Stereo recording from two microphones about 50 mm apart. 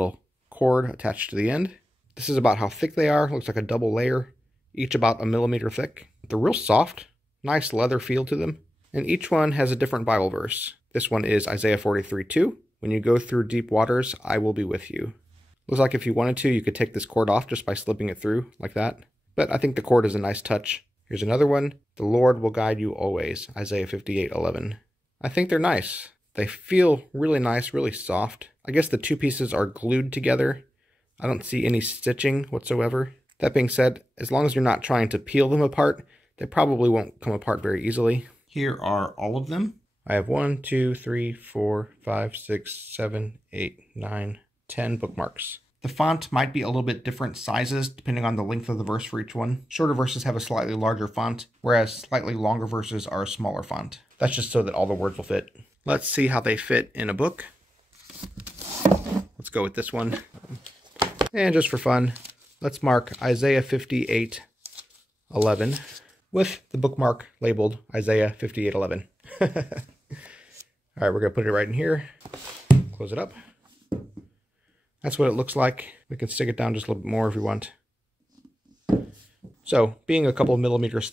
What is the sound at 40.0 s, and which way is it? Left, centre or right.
Speech, right.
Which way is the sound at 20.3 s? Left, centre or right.
Right.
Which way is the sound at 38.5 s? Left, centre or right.
Centre.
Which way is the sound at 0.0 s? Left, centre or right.
Right.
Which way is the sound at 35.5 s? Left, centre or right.
Centre.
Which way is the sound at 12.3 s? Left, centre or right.
Right.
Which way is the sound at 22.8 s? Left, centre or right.
Centre.